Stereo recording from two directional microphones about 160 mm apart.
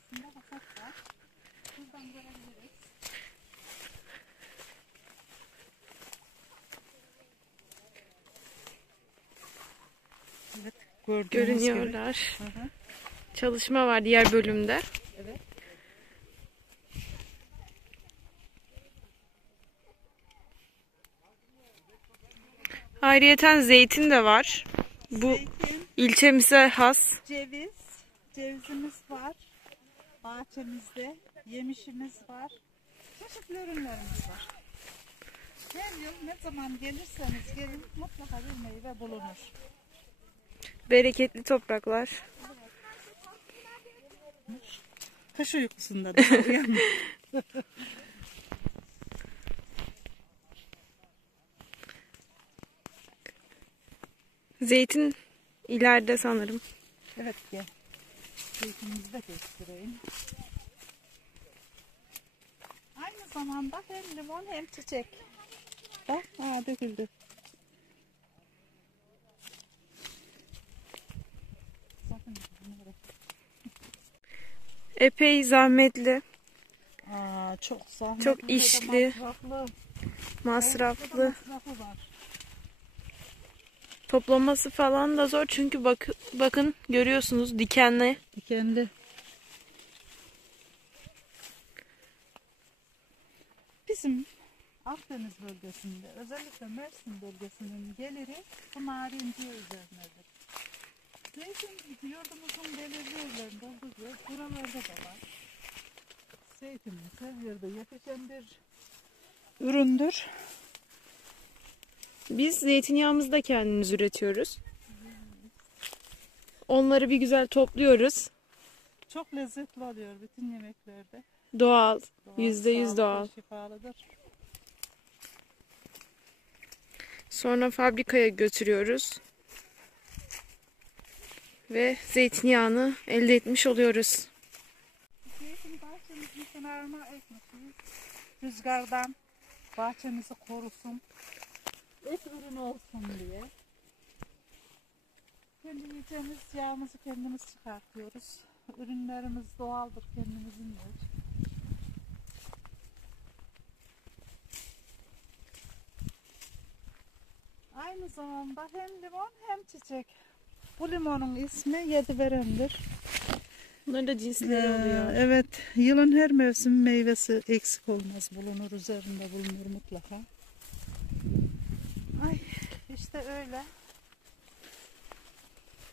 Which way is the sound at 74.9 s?
10° left (ahead or behind).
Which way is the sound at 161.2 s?
25° left (ahead or behind).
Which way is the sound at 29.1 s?
25° left (ahead or behind).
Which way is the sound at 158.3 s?
10° left (ahead or behind).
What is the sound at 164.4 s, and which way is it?
Speech, 75° left (ahead or behind).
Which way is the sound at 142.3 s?
35° left (ahead or behind).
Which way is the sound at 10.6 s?
90° left.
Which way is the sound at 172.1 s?
80° right.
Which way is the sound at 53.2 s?
15° left (ahead or behind).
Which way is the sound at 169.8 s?
60° left (ahead or behind).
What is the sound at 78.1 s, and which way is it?
Speech, 10° left (ahead or behind).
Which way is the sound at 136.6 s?
10° right (ahead or behind).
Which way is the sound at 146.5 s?
40° left (ahead or behind).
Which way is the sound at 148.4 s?
15° left (ahead or behind).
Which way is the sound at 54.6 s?
5° left (ahead or behind).